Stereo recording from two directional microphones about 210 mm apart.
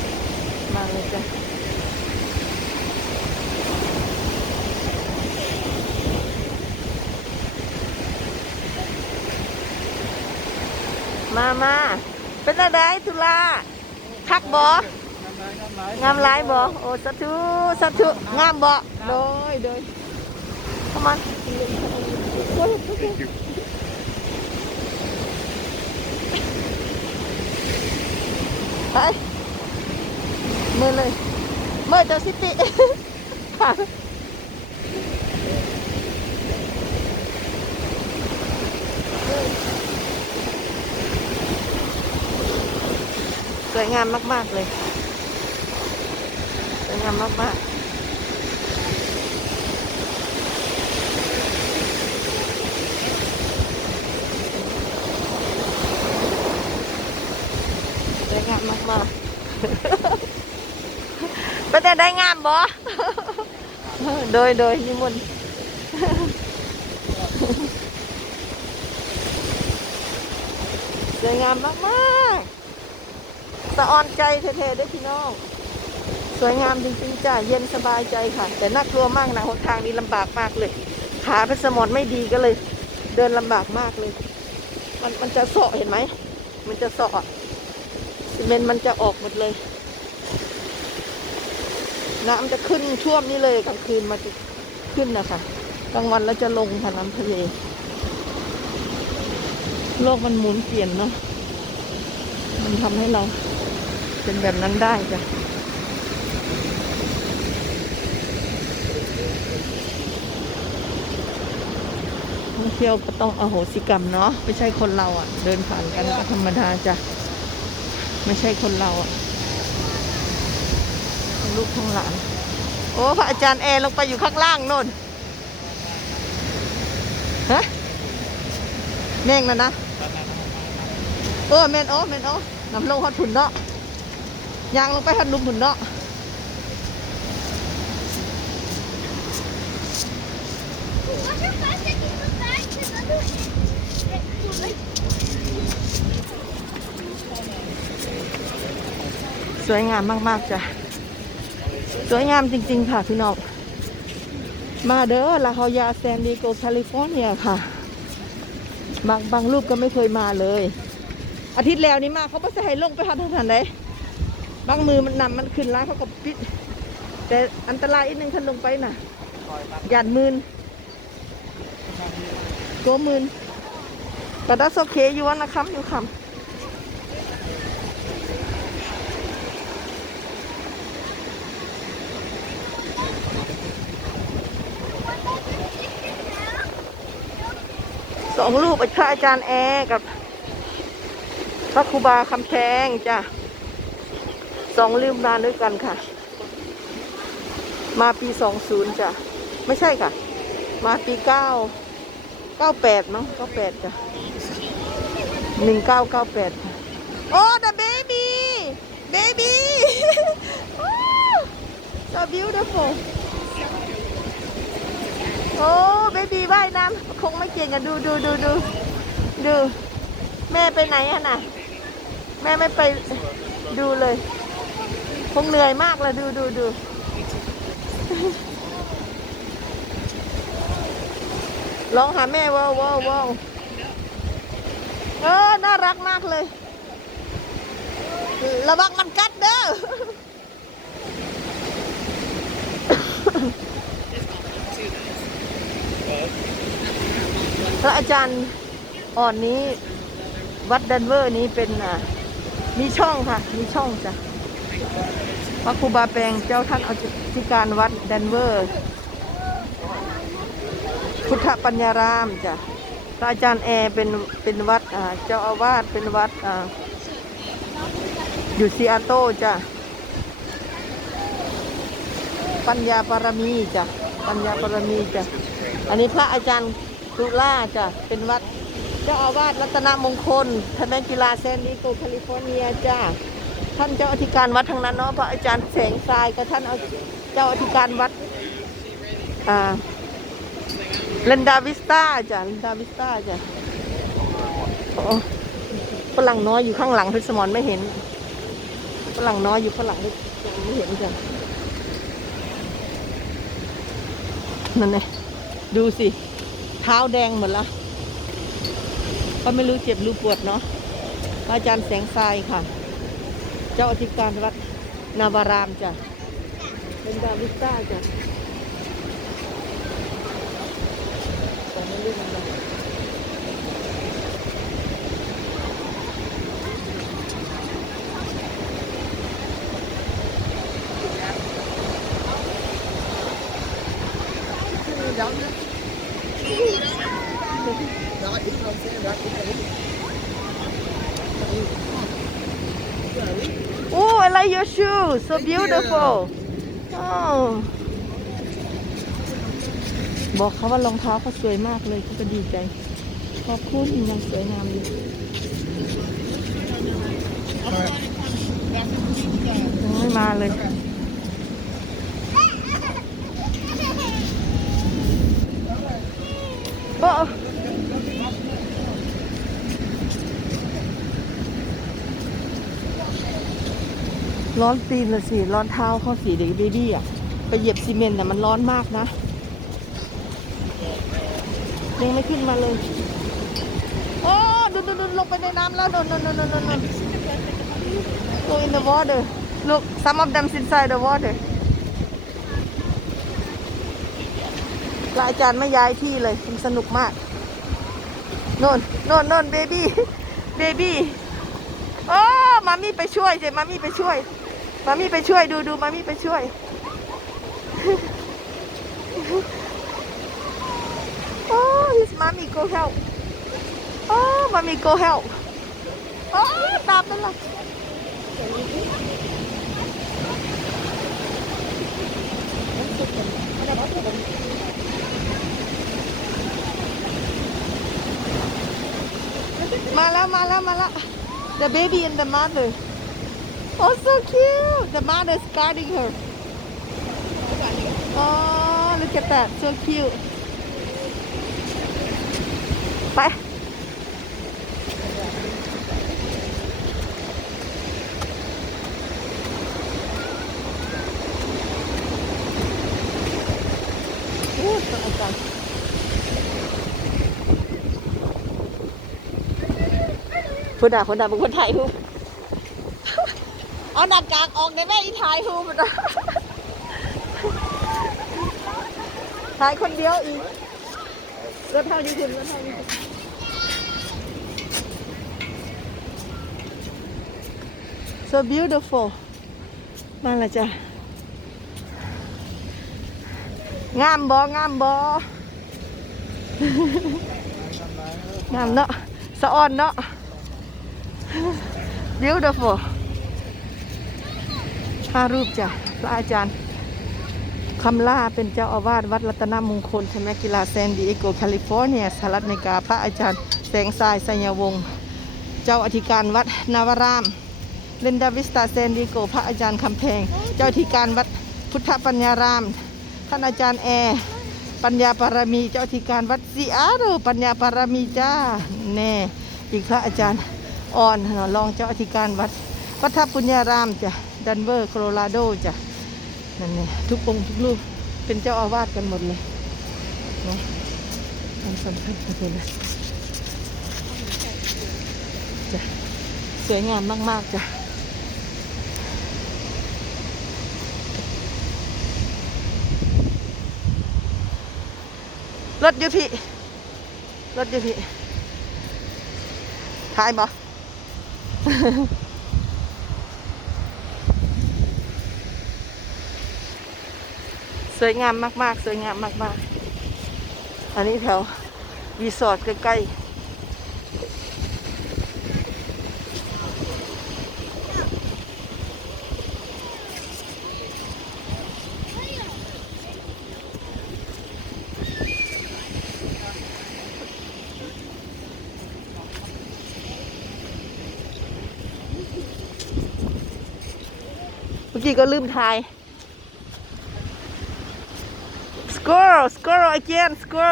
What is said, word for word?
มาเลยจ้ะมามาเป็นอะไรตุลาคักบ่งามหลายบ่โอ้สาธุสาธุงามบ่โดยโดยเข้ามาไปมือเลยมือเจ้าสิติสวยงามมากๆเลยสวยงามมากๆสวยงามมากๆเป็นแต่ได้งามบ่โดยโดยนิมนต์สวยงามมากๆสะออนใจเท่ๆด้วยพี่น้องสวยงามจริงๆจ้ะเย็นสบายใจค่ะแต่น่ากลัวมากนะหนทางนี้ลำบากมากเลยขาเพชรสมรไม่ดีก็เลยเดินลำบากมากเลยมันมันจะเสาะเห็นไหมมันจะเสาะซีเมนต์มันจะออกหมดเลยน้ำจะขึ้นท่วมนี่เลยกลางคืนมันจะขึ้นนะคะกลางวันแล้วจะลงค่ะน้ำทะเลโลกมันหมุนเปลี่ยนเนาะมันทำให้เราเป็นแบบนั้นได้จ้ะท่องเที่ยวก็ต้องอโหสิกรรมเนาะไม่ใช่คนเราอ่ะเดินผ่านกันก็ธรรมดาจ้ะไม่ใช่คนเราอ่ะลูกทั้งหลานโอ้พระอาจารย์แอร์ลงไปอยู่ข้างล่างโน่นฮะแม่งนะนะเออแม่นโอ้แม่นโอ้นำลงหัดผุนเนาะยางลงไปหัดลุมผุนเนาะสวยงามมากๆจ้ะสวยงามจริงๆค่ะพี่น้องมาเด้อลาฮอยาแซนดิโกแคลิฟอร์เนียค่ะบางบางรูปก็ไม่เคยมาเลยอาทิตย์แล้วนี้มาเขาก็จะให้ลงไปหัดทันเลยบางมือมันนำมันขึ้นแล้วเขาก็ปิดแต่อันตรายอีกนึงท่านลงไปน่ะหยาดมืนโกมืนแต่ดัสโอเคอยู่วันนะครับอยู่คำสองรูปพระอาจารย์แอร์กับพระครูบาคำแพงจ้ะสองรูปมาด้วยกันค่ะมาปีสองศูนย์จ้ะไม่ใช่ค่ะมาปีเก้าเก้าแปดมั้งเก้าแปดจ้ะหนึ่งเก้าเก้าแปดโอ้ the baby baby so beautiful โอ้เบบีว่ายน้ำคงไม่เก่งอ่ะดูดูดูดูดูแม่ไปไหนอ่ะน่ะแม่ไม่ไปดูเลยคงเหนื่อยมากเลยดูดูดูร้องหาแม่ว้าวว้าวว้าวเออน่ารักมากเลยระวังมันกัดเด้อพระอาจารย์อ่อนนี้วัดเดนเวอร์นี้เป็นมีช่องค่ะมีช่องจ้ะพระครูบาแปงเจ้าท่านอธิการวัดเดนเวอร์พุทธปัญญารามจ้ะพระอาจารย์แอร์เป็นเป็นวัดเจ้าอาวาสเป็นวัดอยู่ซีแอตเทิลจ้ะปัญญาปรมีจ้ะปัญญาปรมีจ้ะอันนี้พระอาจารย์ตุลาจ้ะเป็นวัดเจ้าอาวาสรัตนมงคลทนายกีฬาแซนดิโกแคลิฟอร์เนียจ้ะท่านเจ้าอธิการวัดทางนั้นเนาะพระอาจารย์แสงทรายกับท่านเจ้าอธิการวัดอ่าเรนดาวิสตาจ้ะเรนดาวิสตาจ้ะฝรั่งน้อยอยู่ข้างหลังเพชรสมรไม่เห็น ฝรั่งน้อยอยู่ฝรั่งเล็กยังไม่เห็นกันนั่นไงดูสิเท้าแดงหมดละก็ไม่รู้เจ็บหรือปวดเนาะอาจารย์แสงทรายค่ะเจ้าอธิการวัดนาวารามจ้ะเป็นดาวิต้าจ้ะแต่ไม่รู้มันอะไรOh, I like your shoes. So beautiful. Oh. บอกเขาว่ารองเท้าเขาสวยมากเลยเขาก็ดีใจขอบคุณยังสวยงามเลยยังไม่มาเลยโอ้ร้อนตีนเลยสิร้อนเท้าเขาสีเด็กเบบี้อ่ะไปเหยียบซีเมนต์แต่มันร้อนมากนะยังไม่ขึ้นมาเลยโอ้ดูดูดูลงไปในน้ำแล้ว no no no no no no go in the water look some of them inside the water อาจารย์ไม่ย้ายที่เลยมันสนุกมากโน่นโน่นโน่นเบบี้เบบี้โอ้มามี่ไปช่วยเจมามี่ไปช่วยมามี่ไปช่วยดูดูมามี่ไปช่วยโอ้ his mommy go help โอ้มามี่ go help โอ้ตามนั่นล่ะมาแล้วมาแล้วมาแล้ว the baby and the mother oh so cute the mother is guarding her oh look at that so cute ไปโอ้สวยจังคนด่าคนด่าเป็นคนถ่ายรูปเอาหน้ากากออกได้ไหมถ่ายรูปนะถ่ายคนเดียวอีกรถเท่านี้คุณรถเท่านี้so beautiful มาละจ้ะงามบ่งามบ่งามเนาะสะอ่อนเนาะbeautiful ห้ารูปจ้ะพระอาจารย์คำล่าเป็นเจ้าอาวาสวัดรัตนมงคลธรรมกีฬาแซนดิเอโกแคลิฟอร์เนียสหรัฐอเมริกาพระอาจารย์แสงทรายสัญญาวงศ์เจ้าอธิการวัดนาวารามเรนดาวิสตาแซนดิโกพระอาจารย์คำแพงเจ้าอธิการวัดพุทธปัญญารามท่านอาจารย์แอร์ปัญญาปารมีเจ้าอธิการวัดซีอาร์โรปัญญาปารมีจ้าแน่อีกพระอาจารย์อ่อนรองเจ้าอธิการวัดวัดทับปุญญารามจ้ะดันเวอร์โคโลราโดจ้ะนั่นเนี่ยทุกองค์ทุกรูปเป็นเจ้าอาวาสกันหมดเลยนะทำสัมพันธ์กันเลยจ้ะสวยงามมากๆจ้ะรถยูพี่รถยูพี่ถ่ายบ่สวยงามมากๆสวยงามมากๆอันนี้แถวรีสอร์ทใกล้ๆเมื่อกี้ก็ลืมถ่ายSquirrel, squirrel again, squirrel.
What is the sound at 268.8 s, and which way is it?
Speech, 10° left (ahead or behind).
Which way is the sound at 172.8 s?
40° left (ahead or behind).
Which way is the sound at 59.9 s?
10° left (ahead or behind).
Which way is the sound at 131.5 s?
15° left (ahead or behind).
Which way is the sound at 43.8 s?
5° left (ahead or behind).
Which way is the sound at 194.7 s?
10° left (ahead or behind).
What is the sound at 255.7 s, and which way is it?
Speech, 5° left (ahead or behind).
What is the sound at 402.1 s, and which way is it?
Speech, 5° right (ahead or behind).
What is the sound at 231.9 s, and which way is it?
Speech, 15° left (ahead or behind).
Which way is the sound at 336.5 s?
40° right (ahead or behind).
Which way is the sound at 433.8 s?
25° left (ahead or behind).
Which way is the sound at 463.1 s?
20° right (ahead or behind).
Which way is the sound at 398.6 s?
15° right (ahead or behind).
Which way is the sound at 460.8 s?
15° right (ahead or behind).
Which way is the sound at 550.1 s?
15° right (ahead or behind).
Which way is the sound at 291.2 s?
5° left (ahead or behind).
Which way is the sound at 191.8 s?
5° right (ahead or behind).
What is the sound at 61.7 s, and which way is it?
Vehicle, 10° right (ahead or behind).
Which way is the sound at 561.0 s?
15° left (ahead or behind).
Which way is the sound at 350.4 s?
20° left (ahead or behind).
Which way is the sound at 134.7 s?
20° left (ahead or behind).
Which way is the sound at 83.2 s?
15° left (ahead or behind).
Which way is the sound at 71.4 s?
30° left (ahead or behind).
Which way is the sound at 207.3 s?
15° left (ahead or behind).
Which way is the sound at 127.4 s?
15° left (ahead or behind).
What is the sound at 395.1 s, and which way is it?
Speech, 20° right (ahead or behind).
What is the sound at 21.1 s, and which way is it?
Speech, 10° left (ahead or behind).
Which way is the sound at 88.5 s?
20° left (ahead or behind).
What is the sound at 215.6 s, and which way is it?
Speech, 15° left (ahead or behind).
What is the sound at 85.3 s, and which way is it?
Speech, 25° left (ahead or behind).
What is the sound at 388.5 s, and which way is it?
Speech, 20° left (ahead or behind).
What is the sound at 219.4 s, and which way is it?
Speech, 20° left (ahead or behind).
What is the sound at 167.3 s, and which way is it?
Speech, 45° left (ahead or behind).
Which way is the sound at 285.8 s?
20° left (ahead or behind).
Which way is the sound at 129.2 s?
15° left (ahead or behind).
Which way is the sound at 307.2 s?
25° left (ahead or behind).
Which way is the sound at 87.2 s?
15° left (ahead or behind).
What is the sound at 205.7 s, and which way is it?
Speech, 15° left (ahead or behind).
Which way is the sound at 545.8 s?
5° right (ahead or behind).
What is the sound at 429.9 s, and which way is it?
Speech, 25° left (ahead or behind).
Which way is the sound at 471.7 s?
40° left (ahead or behind).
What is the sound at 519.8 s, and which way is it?
A woman's voice, 15° left (ahead or behind).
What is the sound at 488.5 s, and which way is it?
Speech, 5° left (ahead or behind).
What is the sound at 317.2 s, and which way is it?
Speech, 40° left (ahead or behind).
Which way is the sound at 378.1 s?
25° left (ahead or behind).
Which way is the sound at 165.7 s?
40° left (ahead or behind).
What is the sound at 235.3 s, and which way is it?
Speech, 15° left (ahead or behind).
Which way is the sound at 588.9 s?
5° right (ahead or behind).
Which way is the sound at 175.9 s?
5° right (ahead or behind).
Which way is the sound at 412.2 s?
10° right (ahead or behind).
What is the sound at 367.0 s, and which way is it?
Vehicle, centre (ahead or behind).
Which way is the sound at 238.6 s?
15° left (ahead or behind).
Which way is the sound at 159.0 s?
25° left (ahead or behind).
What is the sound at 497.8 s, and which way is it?
Speech, 15° left (ahead or behind).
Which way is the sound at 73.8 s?
10° left (ahead or behind).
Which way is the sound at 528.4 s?
10° right (ahead or behind).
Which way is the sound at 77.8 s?
20° left (ahead or behind).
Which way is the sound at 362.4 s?
40° right (ahead or behind).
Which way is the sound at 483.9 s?
10° left (ahead or behind).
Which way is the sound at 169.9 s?
50° left (ahead or behind).